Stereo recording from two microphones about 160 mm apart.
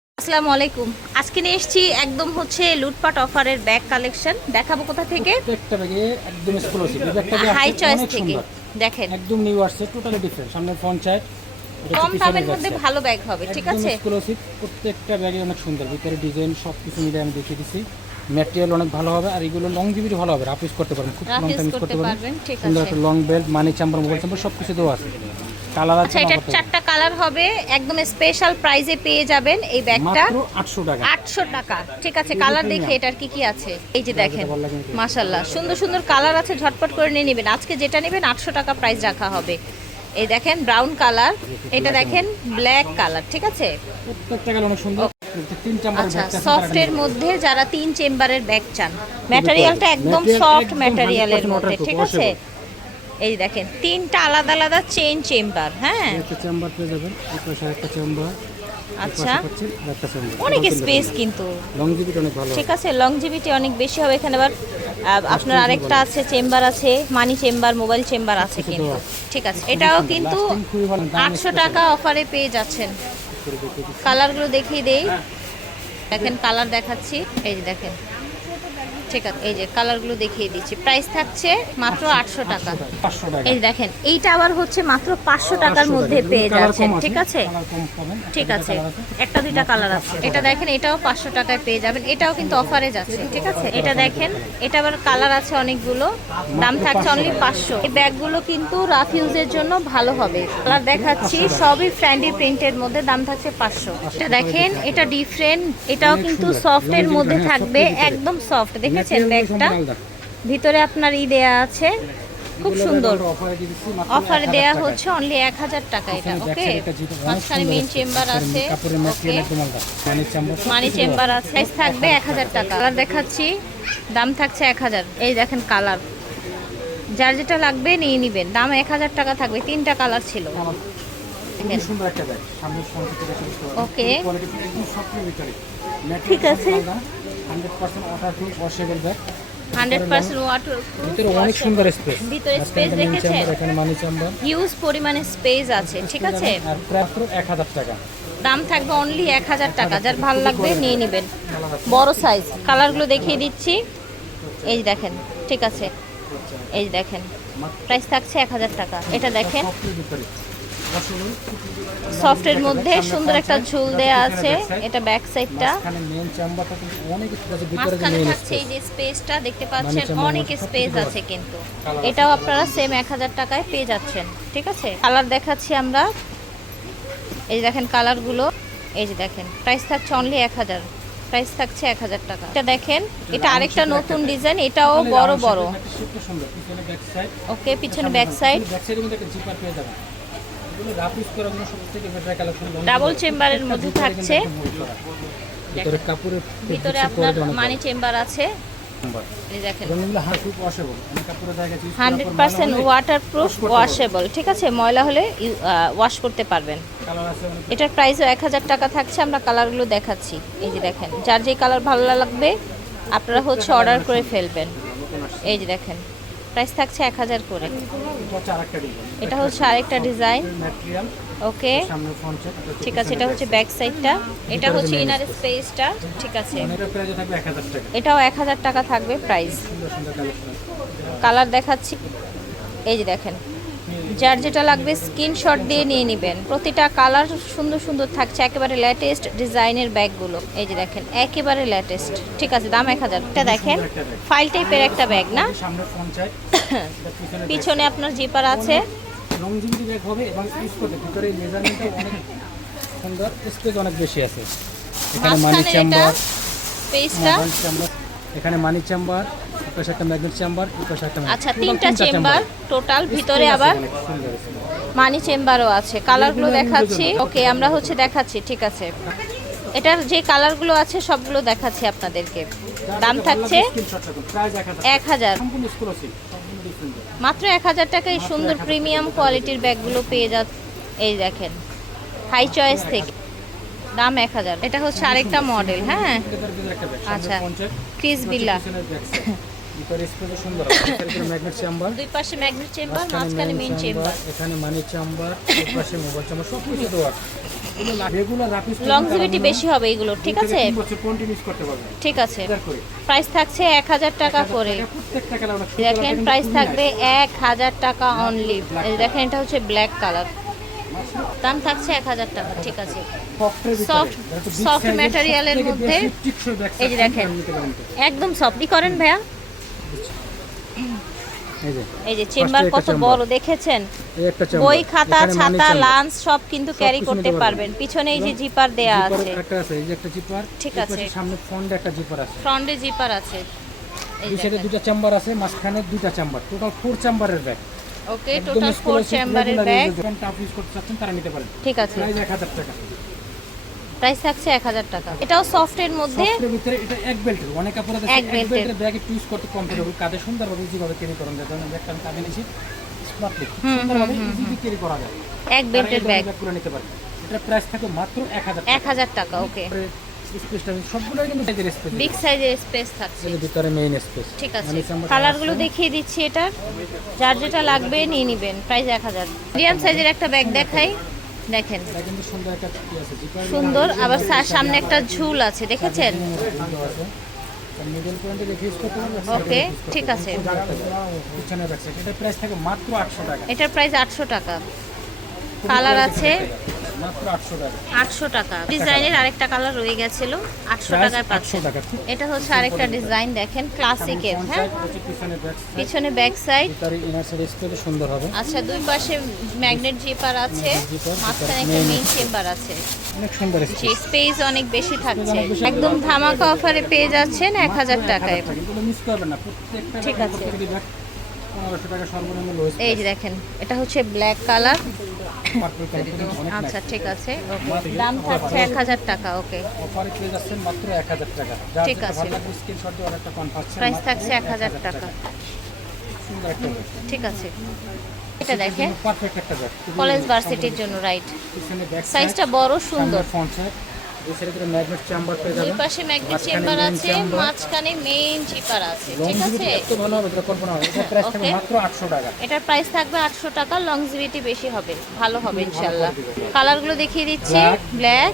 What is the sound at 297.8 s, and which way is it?
A woman's voice, 5° left (ahead or behind).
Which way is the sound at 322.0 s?
Centre (ahead or behind).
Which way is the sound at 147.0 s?
30° left (ahead or behind).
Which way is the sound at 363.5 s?
25° left (ahead or behind).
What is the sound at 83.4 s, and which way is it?
A woman's voice, 30° left (ahead or behind).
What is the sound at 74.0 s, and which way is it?
Speech, 5° right (ahead or behind).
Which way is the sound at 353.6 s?
5° left (ahead or behind).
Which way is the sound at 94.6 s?
5° left (ahead or behind).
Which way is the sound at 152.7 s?
5° left (ahead or behind).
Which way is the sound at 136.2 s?
15° left (ahead or behind).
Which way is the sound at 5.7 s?
30° right (ahead or behind).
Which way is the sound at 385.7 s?
Centre (ahead or behind).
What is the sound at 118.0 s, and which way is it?
A woman's voice, centre (ahead or behind).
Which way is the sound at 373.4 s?
10° left (ahead or behind).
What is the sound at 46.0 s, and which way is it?
Speech, 5° right (ahead or behind).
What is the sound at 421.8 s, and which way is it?
A woman's voice, centre (ahead or behind).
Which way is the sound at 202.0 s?
Centre (ahead or behind).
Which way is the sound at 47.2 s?
5° right (ahead or behind).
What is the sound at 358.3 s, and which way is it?
A woman's voice, 5° left (ahead or behind).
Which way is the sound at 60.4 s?
Centre (ahead or behind).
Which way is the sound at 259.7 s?
25° left (ahead or behind).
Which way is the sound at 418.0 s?
20° left (ahead or behind).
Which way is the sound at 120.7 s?
Centre (ahead or behind).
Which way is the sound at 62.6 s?
Centre (ahead or behind).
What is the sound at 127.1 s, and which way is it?
A woman's voice, 5° left (ahead or behind).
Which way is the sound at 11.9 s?
5° right (ahead or behind).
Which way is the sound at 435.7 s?
Centre (ahead or behind).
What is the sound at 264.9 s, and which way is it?
A woman's voice, 5° left (ahead or behind).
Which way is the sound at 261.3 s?
Centre (ahead or behind).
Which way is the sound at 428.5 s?
5° right (ahead or behind).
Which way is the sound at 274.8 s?
5° left (ahead or behind).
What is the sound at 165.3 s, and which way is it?
A woman's voice, centre (ahead or behind).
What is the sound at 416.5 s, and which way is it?
A woman's voice, centre (ahead or behind).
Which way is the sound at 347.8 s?
5° left (ahead or behind).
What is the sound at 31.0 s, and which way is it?
Speech, centre (ahead or behind).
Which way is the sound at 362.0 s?
5° left (ahead or behind).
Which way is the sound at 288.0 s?
Centre (ahead or behind).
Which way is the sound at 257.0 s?
Centre (ahead or behind).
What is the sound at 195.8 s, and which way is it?
Speech, 10° right (ahead or behind).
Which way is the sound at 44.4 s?
40° right (ahead or behind).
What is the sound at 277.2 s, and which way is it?
A woman's voice, centre (ahead or behind).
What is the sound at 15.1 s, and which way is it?
Speech, 40° right (ahead or behind).